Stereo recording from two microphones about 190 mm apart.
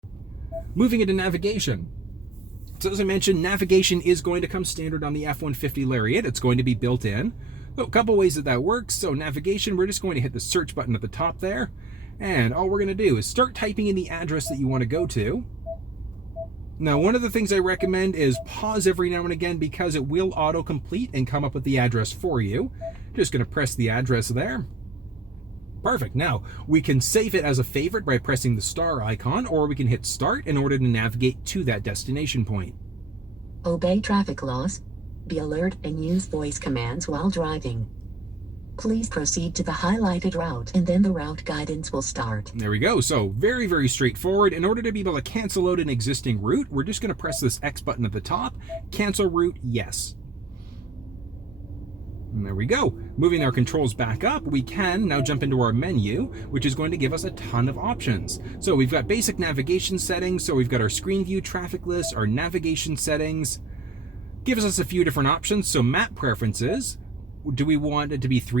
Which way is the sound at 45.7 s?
50° right (ahead or behind).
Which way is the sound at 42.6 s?
50° right (ahead or behind).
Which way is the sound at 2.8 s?
50° right (ahead or behind).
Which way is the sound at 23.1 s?
50° right (ahead or behind).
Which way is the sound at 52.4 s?
45° right (ahead or behind).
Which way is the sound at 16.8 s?
50° right (ahead or behind).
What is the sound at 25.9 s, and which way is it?
Speech, 45° right (ahead or behind).